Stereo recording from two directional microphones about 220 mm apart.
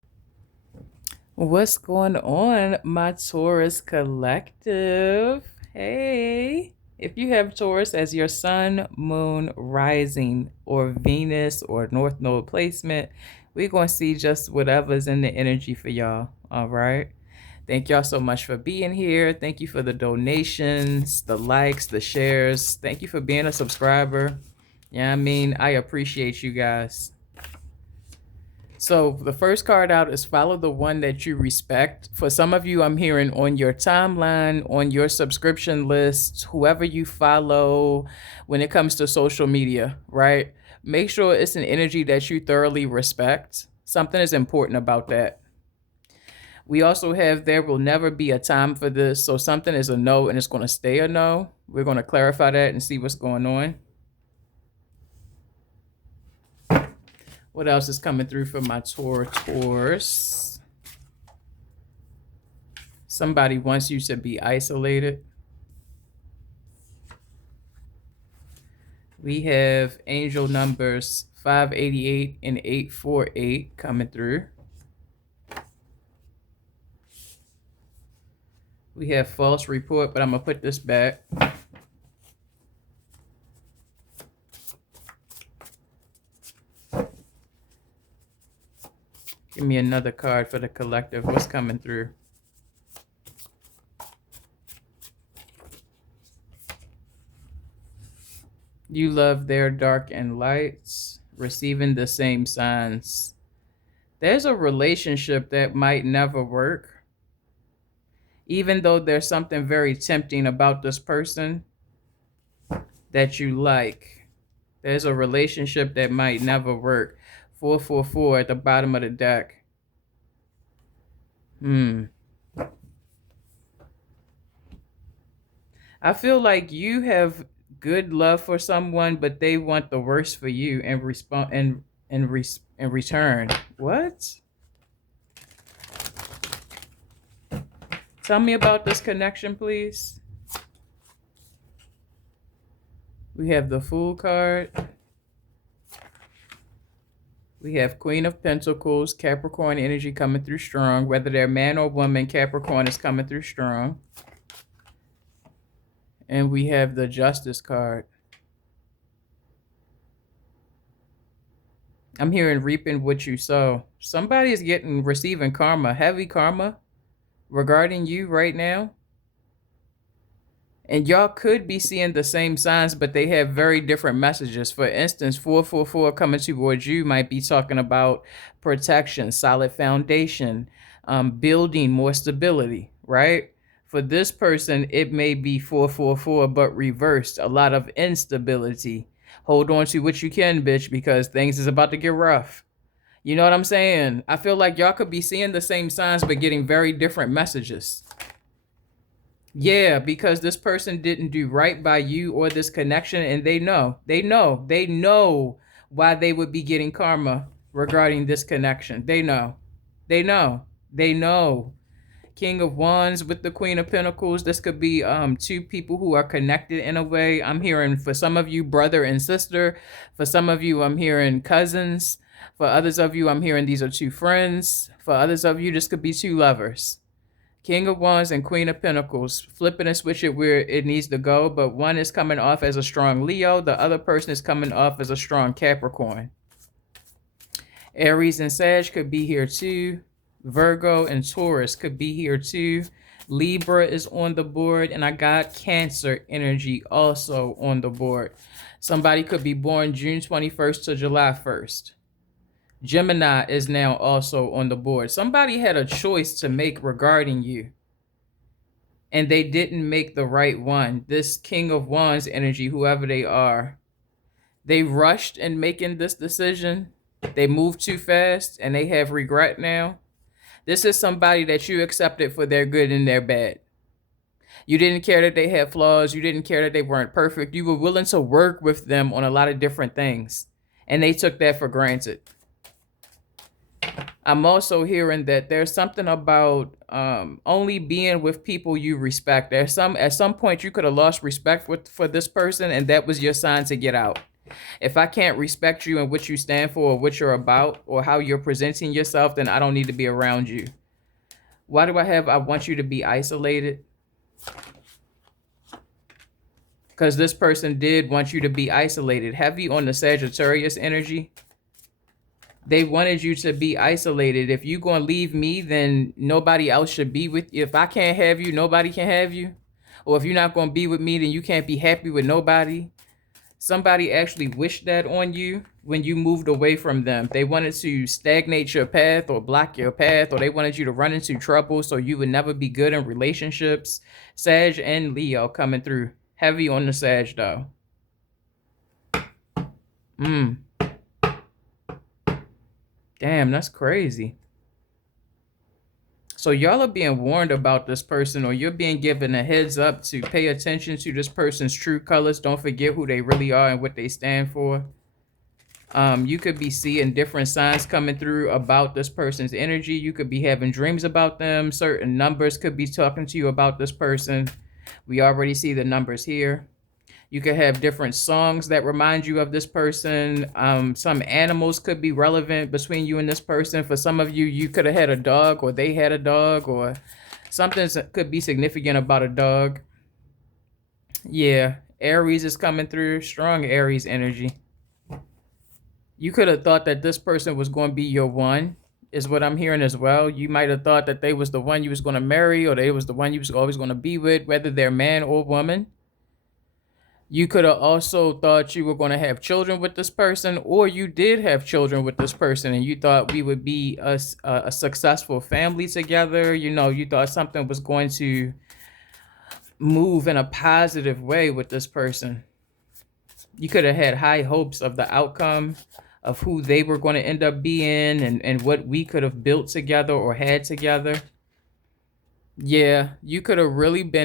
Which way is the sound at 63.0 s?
50° left (ahead or behind).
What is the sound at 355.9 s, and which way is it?
Speech, 45° left (ahead or behind).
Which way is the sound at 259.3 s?
45° left (ahead or behind).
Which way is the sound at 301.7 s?
45° left (ahead or behind).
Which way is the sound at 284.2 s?
45° left (ahead or behind).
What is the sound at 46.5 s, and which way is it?
Speech, 50° left (ahead or behind).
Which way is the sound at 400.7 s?
50° left (ahead or behind).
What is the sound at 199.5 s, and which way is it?
Speech, 50° left (ahead or behind).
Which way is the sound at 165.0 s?
45° left (ahead or behind).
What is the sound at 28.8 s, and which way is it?
Speech, 50° left (ahead or behind).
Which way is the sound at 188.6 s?
45° left (ahead or behind).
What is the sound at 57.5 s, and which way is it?
Speech, 50° left (ahead or behind).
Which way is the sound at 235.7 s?
45° left (ahead or behind).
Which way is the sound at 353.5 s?
45° left (ahead or behind).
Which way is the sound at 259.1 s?
50° left (ahead or behind).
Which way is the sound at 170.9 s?
45° left (ahead or behind).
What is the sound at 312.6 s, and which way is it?
Speech, 45° left (ahead or behind).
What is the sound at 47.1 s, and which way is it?
Speech, 50° left (ahead or behind).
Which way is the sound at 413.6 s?
45° left (ahead or behind).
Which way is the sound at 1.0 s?
45° left (ahead or behind).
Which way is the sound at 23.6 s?
45° left (ahead or behind).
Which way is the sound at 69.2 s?
50° left (ahead or behind).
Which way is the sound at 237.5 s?
45° left (ahead or behind).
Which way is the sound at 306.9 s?
45° left (ahead or behind).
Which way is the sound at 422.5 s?
50° left (ahead or behind).